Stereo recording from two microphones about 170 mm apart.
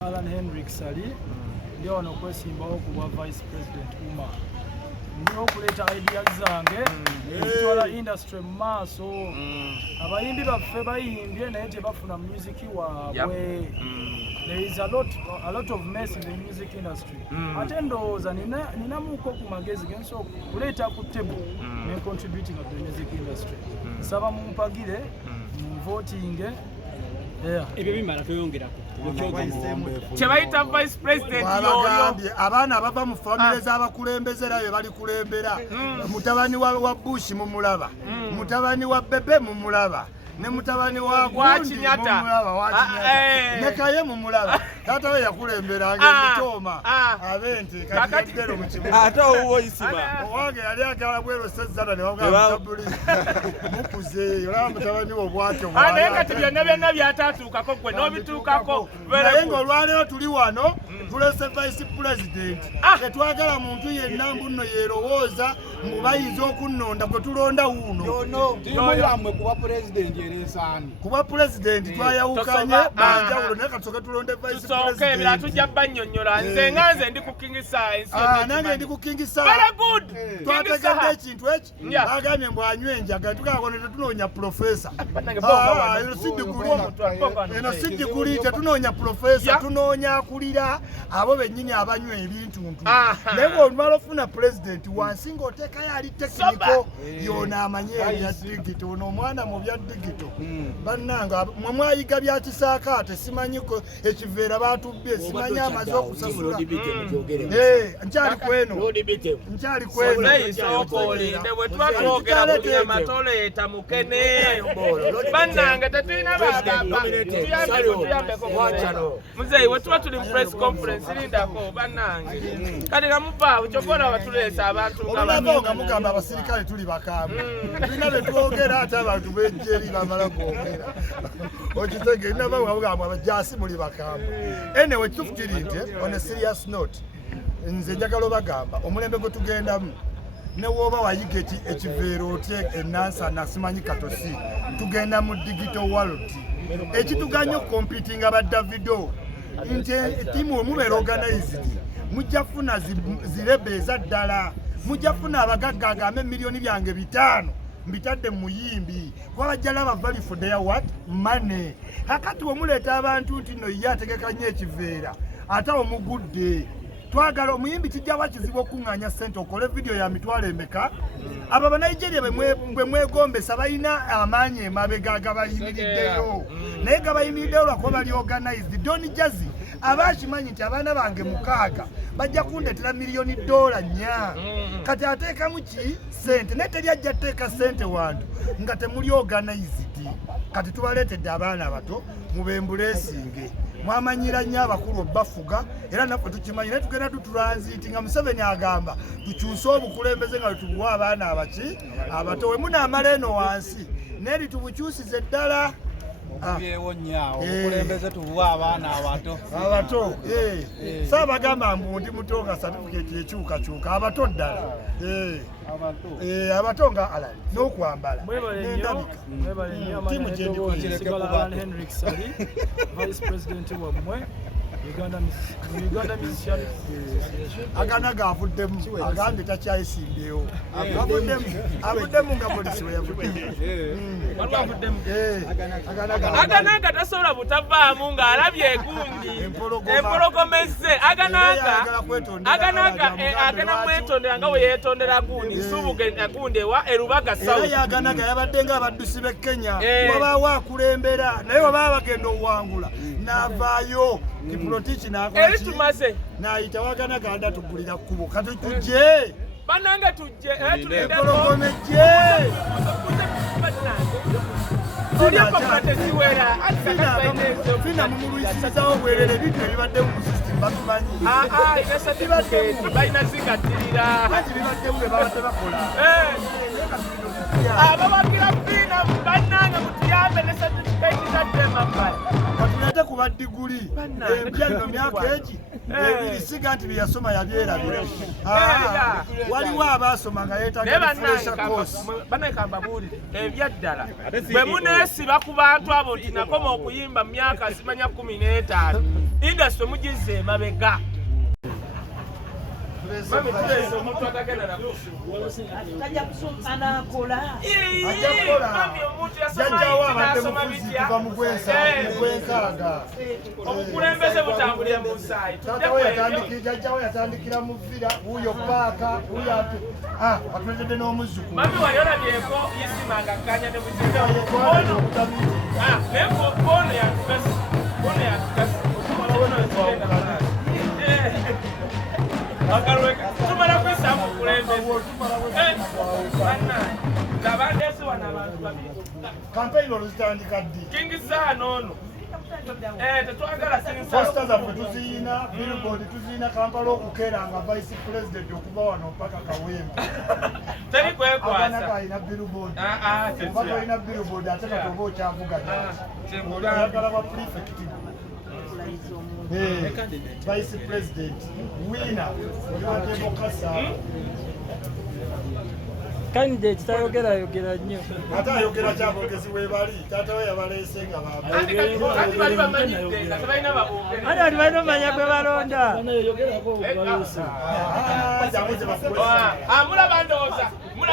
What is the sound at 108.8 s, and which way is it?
Speech, 30° right (ahead or behind).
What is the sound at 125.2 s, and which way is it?
A man's voice, 25° left (ahead or behind).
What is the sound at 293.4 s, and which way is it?
Speech, 10° right (ahead or behind).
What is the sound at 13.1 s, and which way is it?
Speech, 15° right (ahead or behind).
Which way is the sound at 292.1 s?
20° right (ahead or behind).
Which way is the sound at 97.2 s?
20° left (ahead or behind).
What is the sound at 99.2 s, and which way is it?
A man's voice, 20° left (ahead or behind).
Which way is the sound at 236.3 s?
15° right (ahead or behind).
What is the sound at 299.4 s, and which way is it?
Speech, 15° right (ahead or behind).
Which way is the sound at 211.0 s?
20° left (ahead or behind).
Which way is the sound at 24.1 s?
5° left (ahead or behind).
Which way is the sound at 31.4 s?
20° left (ahead or behind).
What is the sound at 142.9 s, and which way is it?
Speech, 15° left (ahead or behind).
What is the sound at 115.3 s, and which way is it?
Speech, centre (ahead or behind).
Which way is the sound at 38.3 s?
15° left (ahead or behind).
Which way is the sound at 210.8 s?
35° left (ahead or behind).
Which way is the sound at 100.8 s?
25° left (ahead or behind).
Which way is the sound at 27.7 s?
45° right (ahead or behind).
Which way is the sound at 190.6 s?
10° left (ahead or behind).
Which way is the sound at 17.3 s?
15° right (ahead or behind).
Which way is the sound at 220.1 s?
35° left (ahead or behind).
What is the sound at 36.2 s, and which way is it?
A man's voice, 20° left (ahead or behind).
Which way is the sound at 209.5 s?
25° left (ahead or behind).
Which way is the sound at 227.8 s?
20° left (ahead or behind).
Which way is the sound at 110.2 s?
20° right (ahead or behind).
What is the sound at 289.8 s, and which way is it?
Speech, 20° left (ahead or behind).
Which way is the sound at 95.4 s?
20° left (ahead or behind).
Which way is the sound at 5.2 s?
Centre (ahead or behind).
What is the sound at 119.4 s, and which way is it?
A man's voice, 15° right (ahead or behind).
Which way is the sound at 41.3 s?
15° right (ahead or behind).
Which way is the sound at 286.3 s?
20° left (ahead or behind).